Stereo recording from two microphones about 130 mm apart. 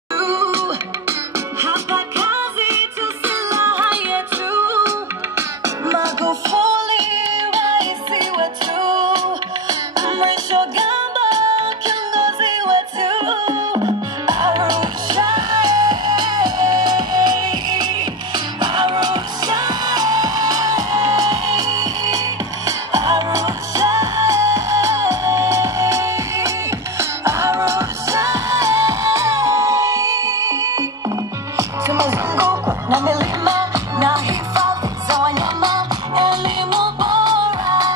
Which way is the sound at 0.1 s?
20° right (ahead or behind).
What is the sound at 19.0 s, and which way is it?
Music, 30° right (ahead or behind).